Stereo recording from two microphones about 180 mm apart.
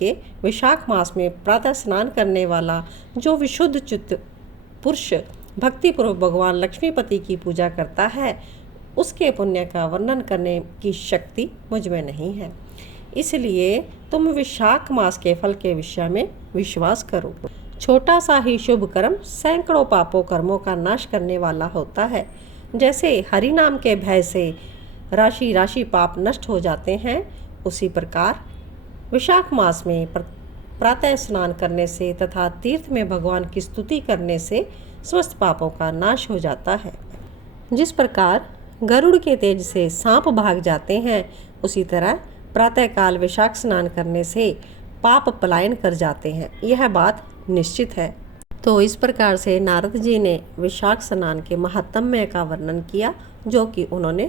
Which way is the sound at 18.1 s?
35° right (ahead or behind).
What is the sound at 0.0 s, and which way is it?
A woman's voice, 40° right (ahead or behind).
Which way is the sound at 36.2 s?
40° right (ahead or behind).